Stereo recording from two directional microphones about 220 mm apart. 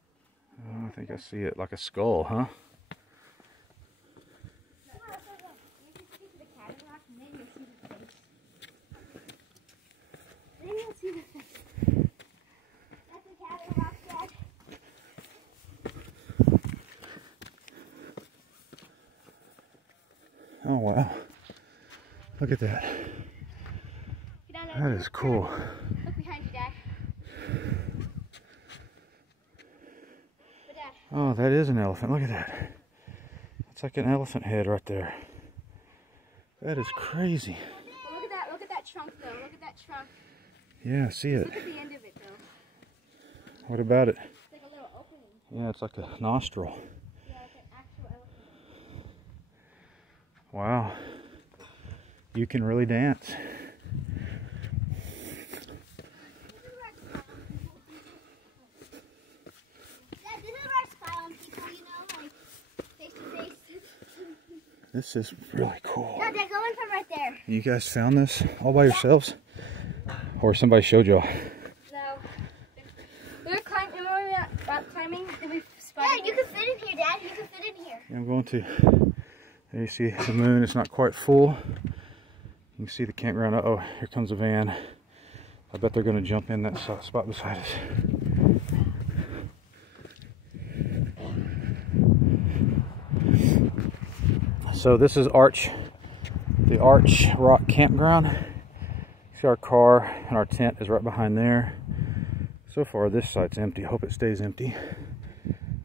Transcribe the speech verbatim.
Oh, I think I see it like a skull, huh? Oh wow, look at that. That is cool. Look behind you, Dad. But Dad. Oh, that is an elephant. Look at that. It's like an elephant head right there. That is crazy. Well, look at that. Look at that trunk, though. Look at that trunk. Yeah, I see it. Look at the end of it, though. What about it? It's like a little opening. Yeah, it's like a nostril. Yeah, like an actual elephant. Wow. You can really dance. This is really cool. No, they're going from right there. You guys found this all by yourselves? Or somebody showed y'all? No. We were climbing, we were rock climbing, and we spotted. Yeah, you can fit in here, Dad. You can fit in here. Yeah, I'm going to. There you see the moon. It's not quite full. You can see the campground. Uh oh, here comes a van. I bet they're going to jump in that spot beside us. So this is Arch, the Arch Rock Campground. See, our car and our tent is right behind there. So far this site's empty. Hope it stays empty.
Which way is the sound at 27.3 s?
50° right (ahead or behind).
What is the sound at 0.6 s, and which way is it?
Speech, 5° right (ahead or behind).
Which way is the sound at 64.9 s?
60° right (ahead or behind).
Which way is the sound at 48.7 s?
25° right (ahead or behind).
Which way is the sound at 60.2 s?
25° right (ahead or behind).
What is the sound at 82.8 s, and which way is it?
Speech, 15° right (ahead or behind).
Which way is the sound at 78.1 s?
35° right (ahead or behind).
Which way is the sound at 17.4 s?
55° left (ahead or behind).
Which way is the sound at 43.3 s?
45° right (ahead or behind).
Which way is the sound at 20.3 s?
55° right (ahead or behind).